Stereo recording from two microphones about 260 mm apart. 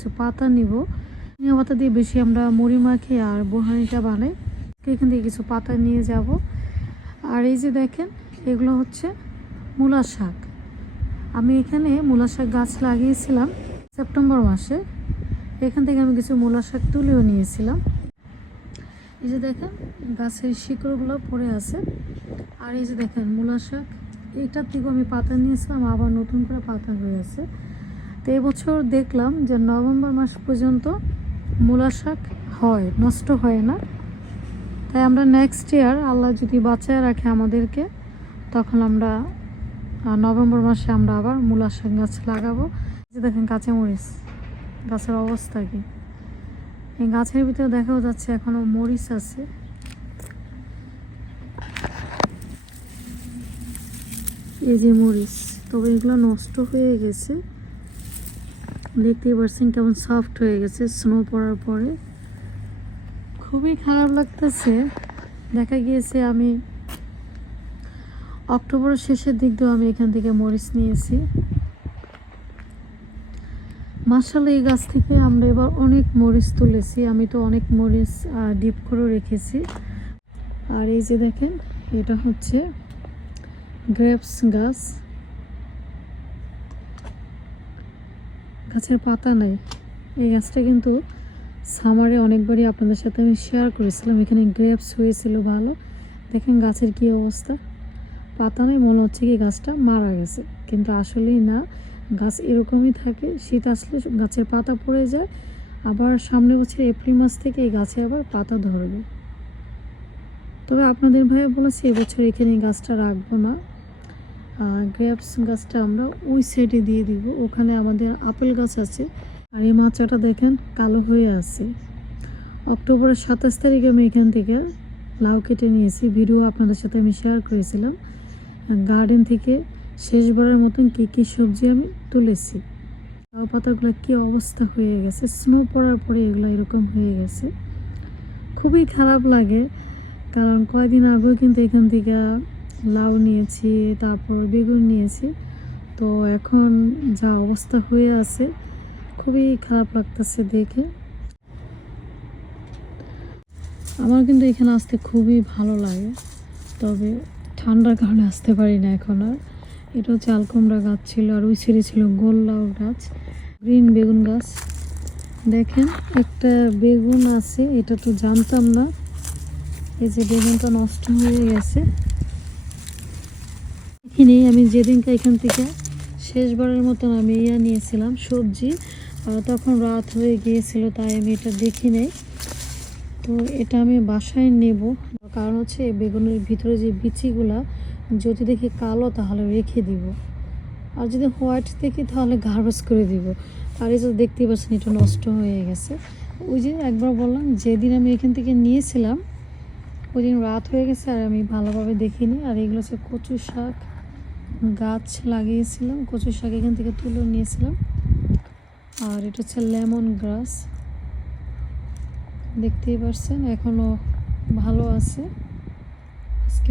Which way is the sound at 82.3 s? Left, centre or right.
Left.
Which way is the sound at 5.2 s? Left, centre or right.
Centre.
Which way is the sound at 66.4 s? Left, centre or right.
Centre.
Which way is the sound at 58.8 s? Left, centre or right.
Centre.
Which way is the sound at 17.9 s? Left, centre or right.
Right.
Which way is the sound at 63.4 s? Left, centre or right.
Right.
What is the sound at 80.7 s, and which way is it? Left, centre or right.
A woman's voice, left.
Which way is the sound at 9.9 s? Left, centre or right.
Centre.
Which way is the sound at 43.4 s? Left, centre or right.
Centre.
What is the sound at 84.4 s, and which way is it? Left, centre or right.
Speech, left.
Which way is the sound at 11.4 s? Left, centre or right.
Centre.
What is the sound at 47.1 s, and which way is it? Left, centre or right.
A woman's voice, centre.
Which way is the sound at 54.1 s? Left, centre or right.
Centre.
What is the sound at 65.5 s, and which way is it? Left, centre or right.
Speech, centre.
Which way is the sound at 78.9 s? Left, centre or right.
Centre.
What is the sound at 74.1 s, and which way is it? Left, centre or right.
Speech, centre.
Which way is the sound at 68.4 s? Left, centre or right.
Centre.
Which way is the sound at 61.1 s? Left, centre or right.
Right.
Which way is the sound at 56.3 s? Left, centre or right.
Centre.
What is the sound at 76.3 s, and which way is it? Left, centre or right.
Speech, centre.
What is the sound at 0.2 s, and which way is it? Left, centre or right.
Speech, centre.